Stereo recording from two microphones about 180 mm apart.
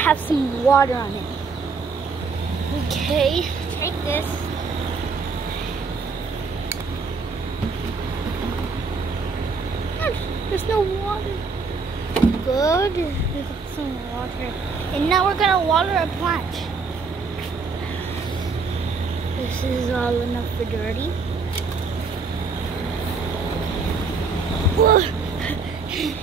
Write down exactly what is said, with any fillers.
have some water on it. Okay, take this. There's no water. Good. We got some water. And now we're gonna water our plant. This is all enough for dirty. Whoa.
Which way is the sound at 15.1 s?
Centre (ahead or behind).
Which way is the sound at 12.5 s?
15° left (ahead or behind).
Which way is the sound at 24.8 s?
60° right (ahead or behind).